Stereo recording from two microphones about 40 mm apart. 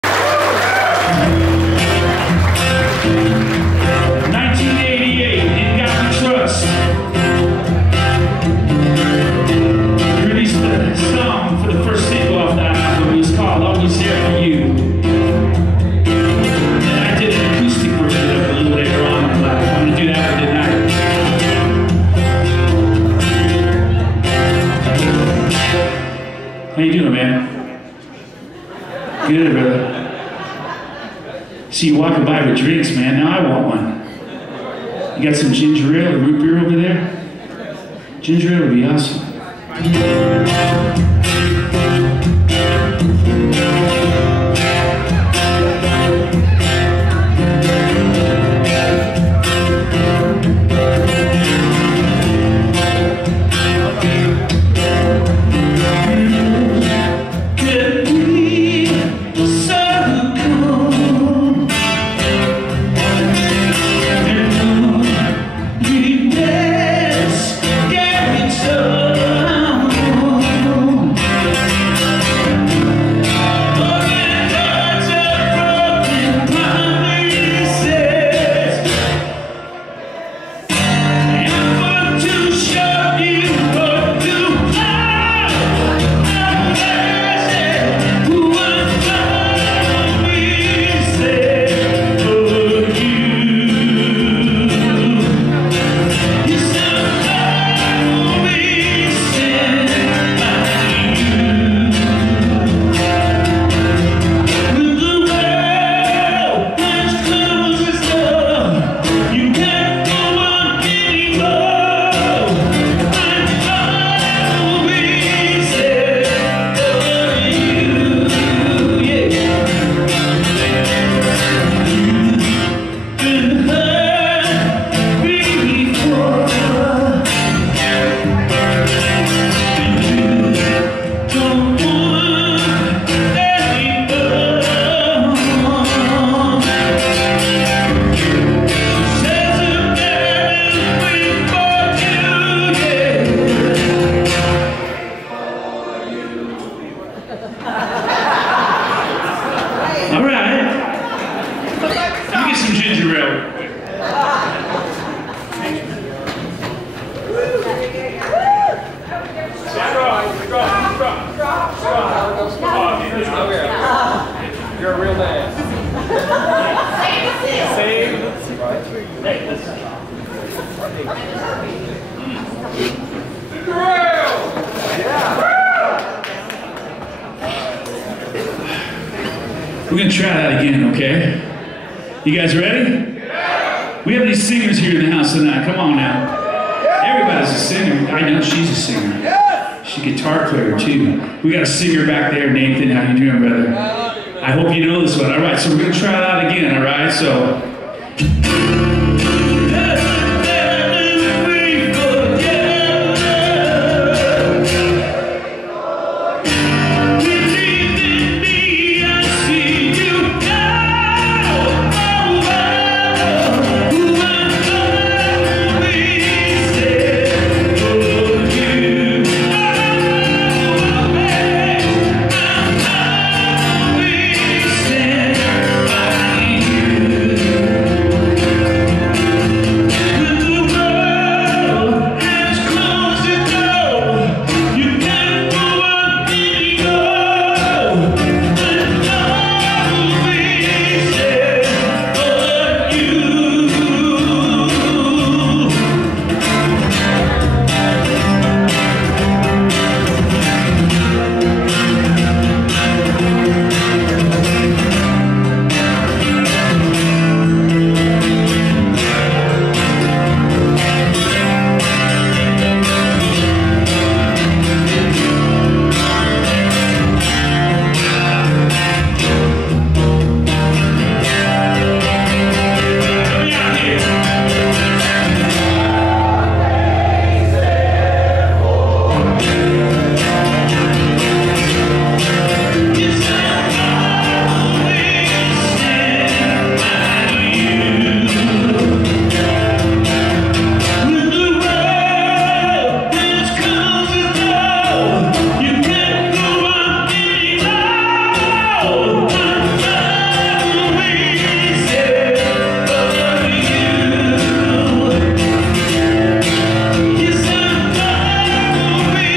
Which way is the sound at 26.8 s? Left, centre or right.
Centre.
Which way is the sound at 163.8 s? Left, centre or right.
Centre.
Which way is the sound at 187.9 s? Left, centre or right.
Centre.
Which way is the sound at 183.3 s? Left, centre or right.
Centre.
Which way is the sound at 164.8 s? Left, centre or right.
Centre.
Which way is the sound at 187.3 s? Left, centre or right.
Centre.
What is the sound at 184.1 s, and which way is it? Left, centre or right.
A man's voice, centre.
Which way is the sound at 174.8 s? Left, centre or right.
Left.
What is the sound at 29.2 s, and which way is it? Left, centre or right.
A man's voice, centre.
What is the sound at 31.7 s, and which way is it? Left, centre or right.
A man's voice, centre.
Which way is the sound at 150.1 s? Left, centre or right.
Centre.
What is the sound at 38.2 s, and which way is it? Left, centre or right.
A man's voice, centre.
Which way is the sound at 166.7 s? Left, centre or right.
Centre.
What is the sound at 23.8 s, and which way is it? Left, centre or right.
Music, centre.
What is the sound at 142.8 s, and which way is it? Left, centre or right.
Music, centre.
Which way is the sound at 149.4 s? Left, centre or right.
Centre.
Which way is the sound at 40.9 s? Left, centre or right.
Centre.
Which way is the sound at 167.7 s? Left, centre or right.
Left.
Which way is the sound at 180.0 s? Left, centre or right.
Centre.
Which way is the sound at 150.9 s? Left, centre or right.
Centre.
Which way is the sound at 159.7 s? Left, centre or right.
Centre.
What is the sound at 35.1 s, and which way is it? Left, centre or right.
A man's voice, centre.